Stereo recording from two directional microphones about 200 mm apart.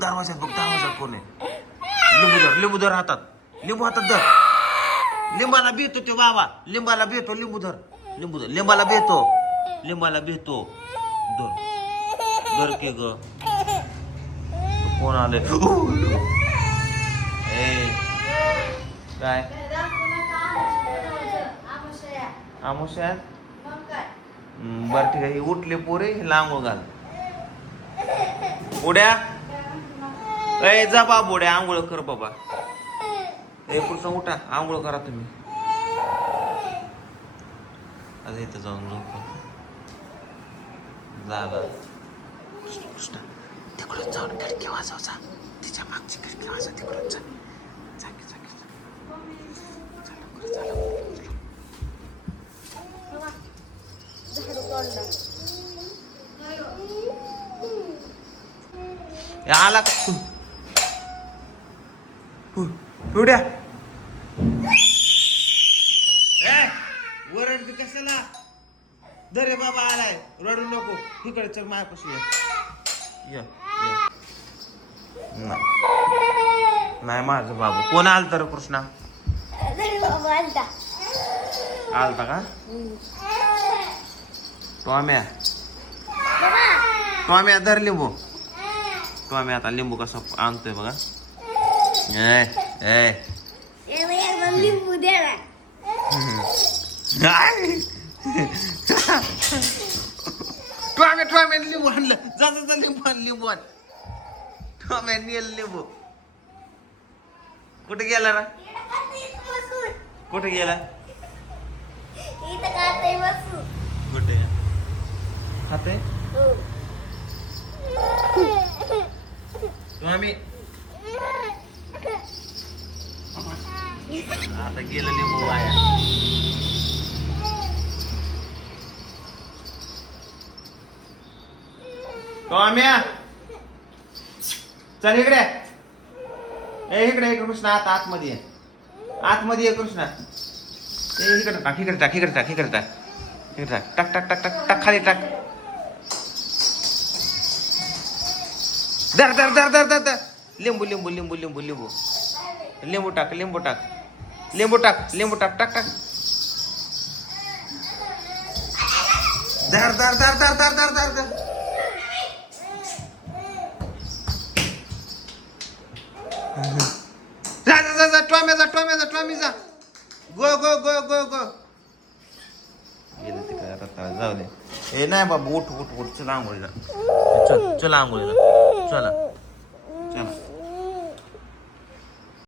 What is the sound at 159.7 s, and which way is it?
Speech, 15° left (ahead or behind).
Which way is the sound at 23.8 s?
Centre (ahead or behind).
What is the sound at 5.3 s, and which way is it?
A man's voice, 20° left (ahead or behind).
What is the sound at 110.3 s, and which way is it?
A man's voice, 10° left (ahead or behind).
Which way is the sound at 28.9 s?
10° left (ahead or behind).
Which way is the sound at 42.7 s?
35° left (ahead or behind).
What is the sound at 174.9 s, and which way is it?
Speech, 20° left (ahead or behind).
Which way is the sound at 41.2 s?
Centre (ahead or behind).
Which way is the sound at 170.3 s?
Centre (ahead or behind).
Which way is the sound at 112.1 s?
Centre (ahead or behind).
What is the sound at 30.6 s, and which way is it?
A man's voice, 10° left (ahead or behind).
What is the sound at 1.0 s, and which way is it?
Speech, 10° left (ahead or behind).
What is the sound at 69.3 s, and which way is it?
A man's voice, 45° left (ahead or behind).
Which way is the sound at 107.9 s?
Centre (ahead or behind).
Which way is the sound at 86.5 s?
60° left (ahead or behind).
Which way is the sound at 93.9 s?
55° left (ahead or behind).